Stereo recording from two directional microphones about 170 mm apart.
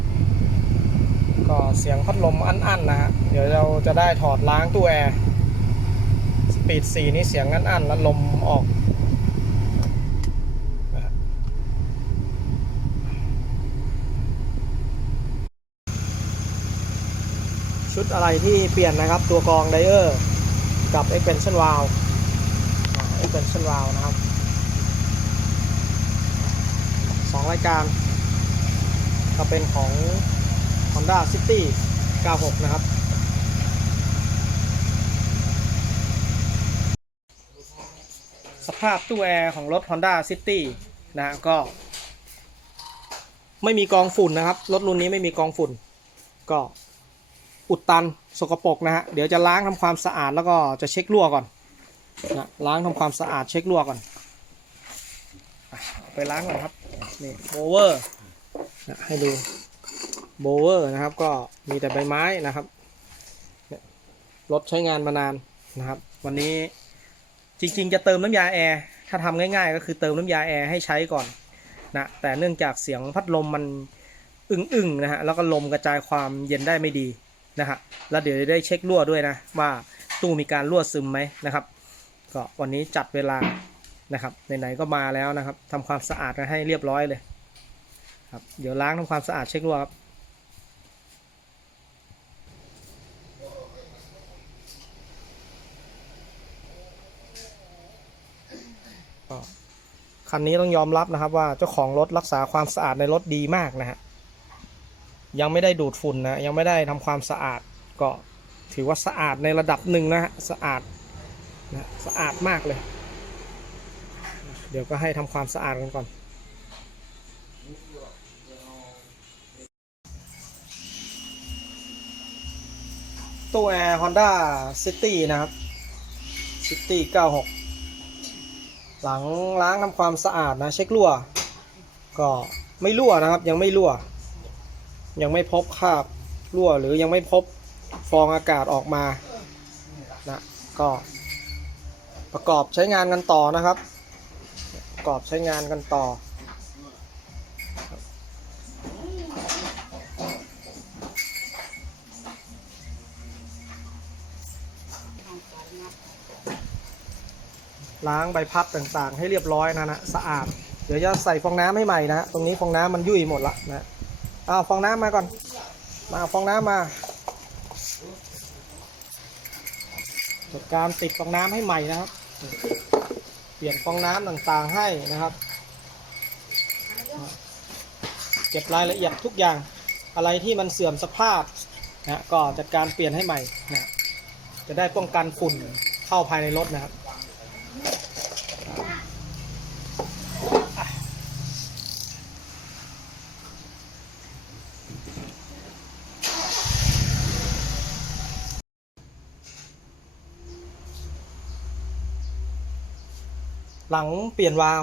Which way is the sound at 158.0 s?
10° right (ahead or behind).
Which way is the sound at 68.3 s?
10° right (ahead or behind).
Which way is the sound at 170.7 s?
20° right (ahead or behind).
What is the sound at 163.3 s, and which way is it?
Speech, 5° right (ahead or behind).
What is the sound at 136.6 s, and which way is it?
Speech, 20° right (ahead or behind).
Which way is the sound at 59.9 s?
25° right (ahead or behind).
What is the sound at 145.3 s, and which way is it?
Speech, 15° right (ahead or behind).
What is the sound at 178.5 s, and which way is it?
Speech, 25° right (ahead or behind).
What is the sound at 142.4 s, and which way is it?
Speech, 20° right (ahead or behind).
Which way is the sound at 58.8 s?
45° right (ahead or behind).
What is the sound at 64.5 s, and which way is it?
Speech, 25° right (ahead or behind).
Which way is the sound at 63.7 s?
10° right (ahead or behind).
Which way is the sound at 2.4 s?
15° right (ahead or behind).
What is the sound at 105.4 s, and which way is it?
A man's voice, 5° right (ahead or behind).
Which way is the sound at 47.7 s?
20° right (ahead or behind).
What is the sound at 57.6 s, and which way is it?
Speech, 30° right (ahead or behind).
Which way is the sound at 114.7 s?
20° right (ahead or behind).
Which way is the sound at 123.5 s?
15° right (ahead or behind).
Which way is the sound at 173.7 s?
25° right (ahead or behind).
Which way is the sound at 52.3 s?
30° right (ahead or behind).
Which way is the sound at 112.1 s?
15° right (ahead or behind).